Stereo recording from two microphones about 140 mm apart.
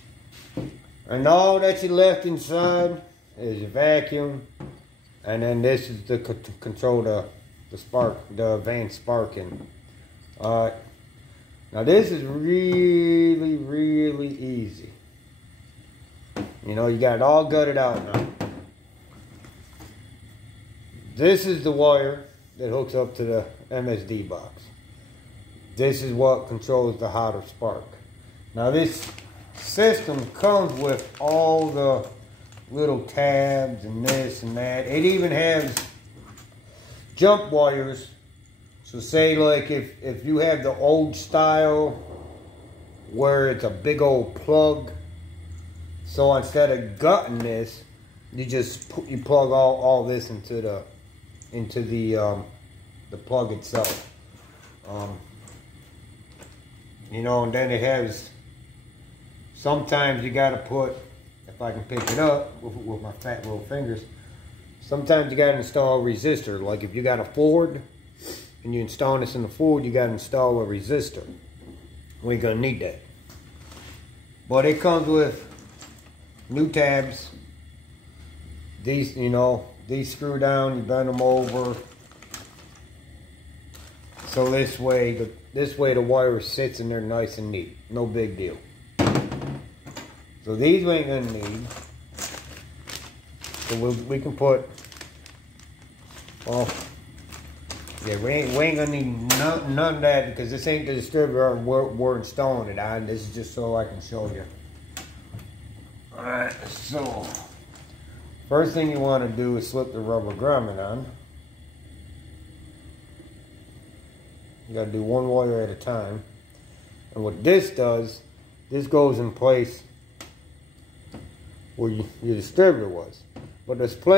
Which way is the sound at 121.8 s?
25° left (ahead or behind).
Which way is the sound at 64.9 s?
30° left (ahead or behind).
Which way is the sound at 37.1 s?
30° left (ahead or behind).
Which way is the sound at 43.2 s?
30° left (ahead or behind).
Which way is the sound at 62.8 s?
15° left (ahead or behind).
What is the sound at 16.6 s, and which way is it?
Speech, 25° left (ahead or behind).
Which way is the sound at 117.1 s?
40° left (ahead or behind).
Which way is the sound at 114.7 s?
35° left (ahead or behind).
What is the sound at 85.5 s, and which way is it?
Speech, 35° left (ahead or behind).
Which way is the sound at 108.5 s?
25° left (ahead or behind).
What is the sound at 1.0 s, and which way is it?
A man's voice, 25° left (ahead or behind).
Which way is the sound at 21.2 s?
35° left (ahead or behind).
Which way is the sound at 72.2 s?
45° left (ahead or behind).